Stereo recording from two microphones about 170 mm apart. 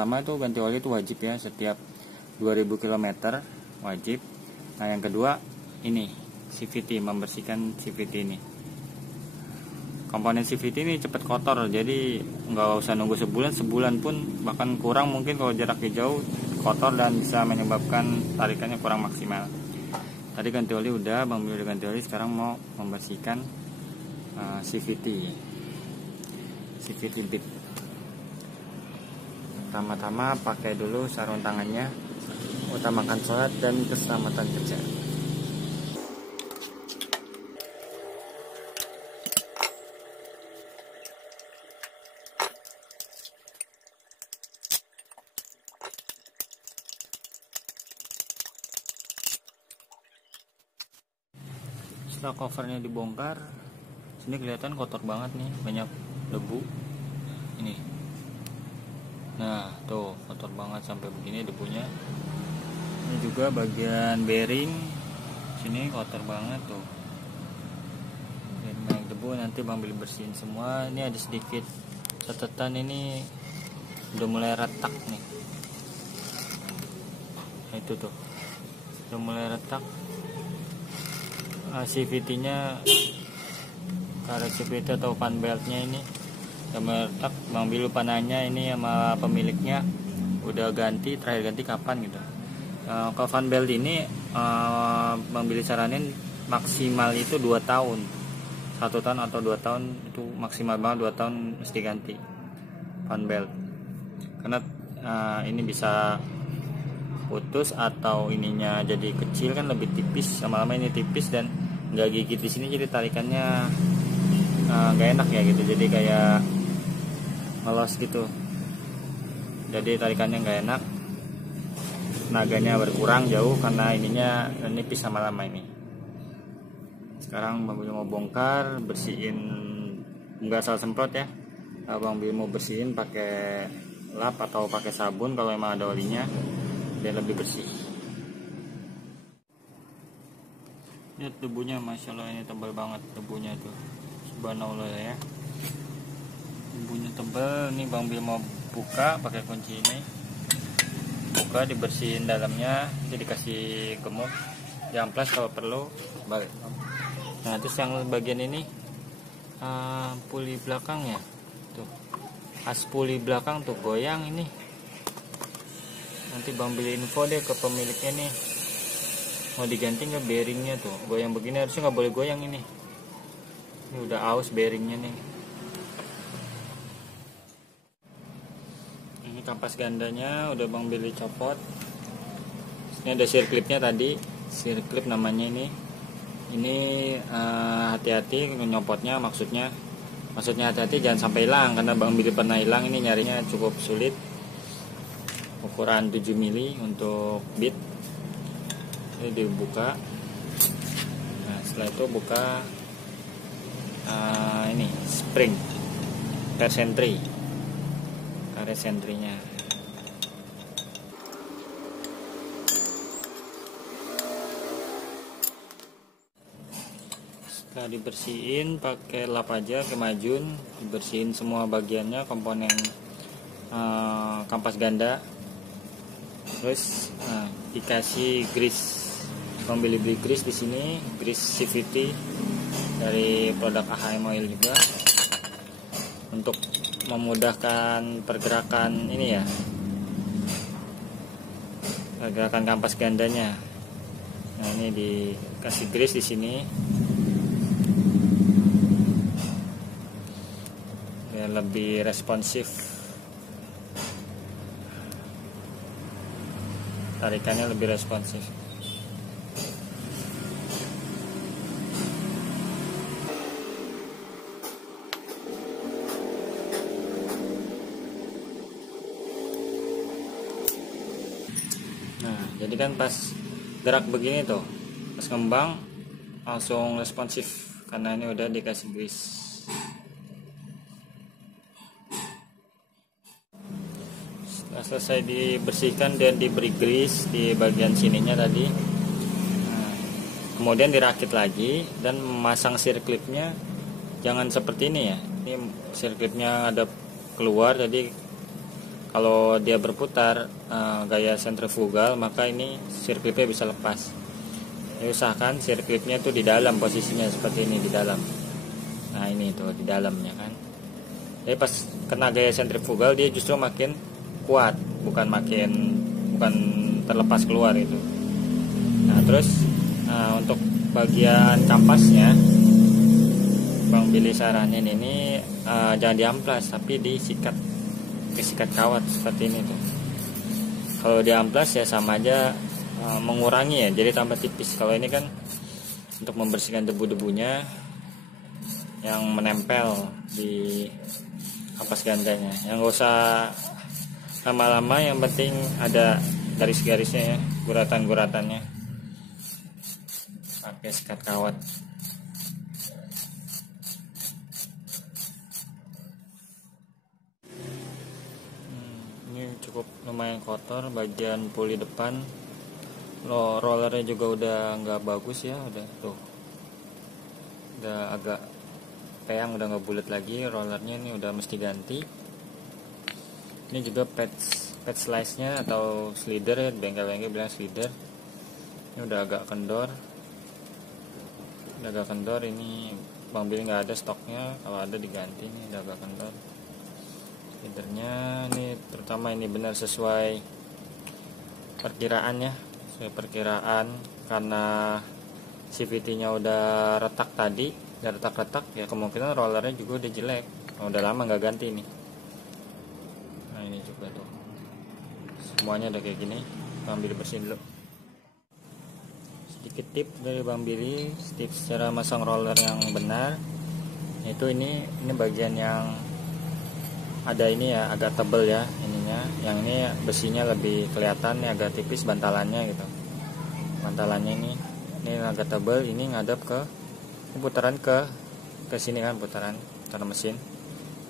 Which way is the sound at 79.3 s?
5° right (ahead or behind).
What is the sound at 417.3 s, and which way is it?
Speech, 25° left (ahead or behind).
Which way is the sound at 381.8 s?
30° left (ahead or behind).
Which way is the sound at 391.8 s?
30° left (ahead or behind).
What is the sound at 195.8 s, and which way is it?
Speech, 30° left (ahead or behind).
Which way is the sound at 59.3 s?
Centre (ahead or behind).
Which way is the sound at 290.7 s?
35° left (ahead or behind).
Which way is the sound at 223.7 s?
30° left (ahead or behind).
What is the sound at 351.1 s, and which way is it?
Speech, 40° left (ahead or behind).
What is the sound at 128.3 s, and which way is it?
Speech, 10° right (ahead or behind).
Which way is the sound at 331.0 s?
40° left (ahead or behind).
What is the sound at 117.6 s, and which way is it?
Speech, 15° right (ahead or behind).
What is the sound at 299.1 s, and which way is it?
Speech, 25° left (ahead or behind).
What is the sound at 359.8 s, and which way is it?
Speech, 35° left (ahead or behind).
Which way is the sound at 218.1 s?
40° left (ahead or behind).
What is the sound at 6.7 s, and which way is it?
Speech, 5° right (ahead or behind).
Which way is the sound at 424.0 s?
20° left (ahead or behind).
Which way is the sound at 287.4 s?
40° left (ahead or behind).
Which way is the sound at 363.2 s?
35° left (ahead or behind).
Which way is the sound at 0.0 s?
20° right (ahead or behind).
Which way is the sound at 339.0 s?
35° left (ahead or behind).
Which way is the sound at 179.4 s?
40° left (ahead or behind).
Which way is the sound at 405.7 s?
30° left (ahead or behind).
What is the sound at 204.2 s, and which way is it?
Mantra, 45° left (ahead or behind).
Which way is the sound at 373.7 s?
30° left (ahead or behind).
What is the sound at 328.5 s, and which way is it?
Speech, 40° left (ahead or behind).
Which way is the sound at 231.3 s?
35° left (ahead or behind).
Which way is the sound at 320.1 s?
35° left (ahead or behind).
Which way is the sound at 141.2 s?
5° right (ahead or behind).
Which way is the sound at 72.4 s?
5° right (ahead or behind).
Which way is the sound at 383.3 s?
30° left (ahead or behind).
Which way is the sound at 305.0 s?
30° left (ahead or behind).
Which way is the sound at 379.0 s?
25° left (ahead or behind).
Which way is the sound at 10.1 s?
10° right (ahead or behind).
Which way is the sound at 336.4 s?
35° left (ahead or behind).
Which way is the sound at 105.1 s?
5° right (ahead or behind).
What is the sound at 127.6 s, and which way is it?
Speech, 25° right (ahead or behind).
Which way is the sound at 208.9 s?
40° left (ahead or behind).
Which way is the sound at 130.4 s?
10° right (ahead or behind).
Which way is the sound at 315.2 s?
25° left (ahead or behind).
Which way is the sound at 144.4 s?
5° right (ahead or behind).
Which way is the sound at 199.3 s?
30° left (ahead or behind).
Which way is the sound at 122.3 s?
15° right (ahead or behind).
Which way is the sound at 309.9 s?
30° left (ahead or behind).